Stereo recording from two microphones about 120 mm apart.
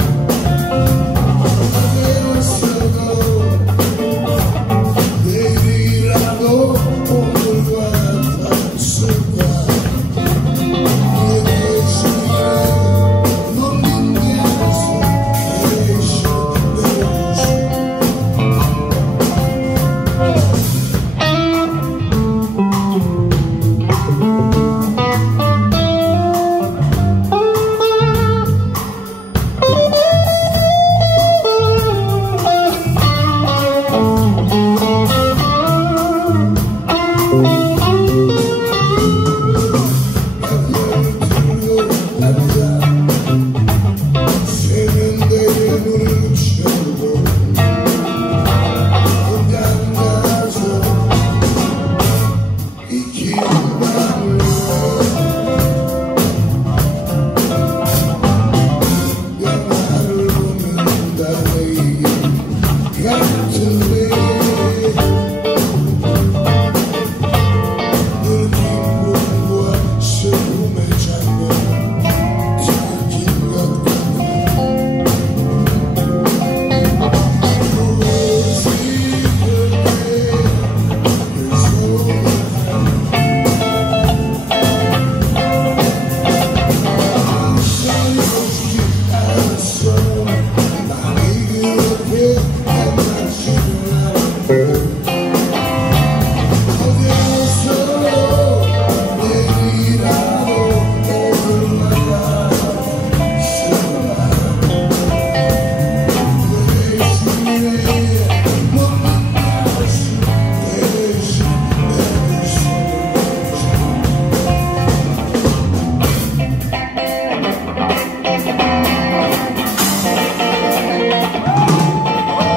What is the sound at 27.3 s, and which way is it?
Music, 15° right (ahead or behind).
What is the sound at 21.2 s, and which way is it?
Music, centre (ahead or behind).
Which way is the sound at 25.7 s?
15° right (ahead or behind).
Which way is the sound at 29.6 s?
20° left (ahead or behind).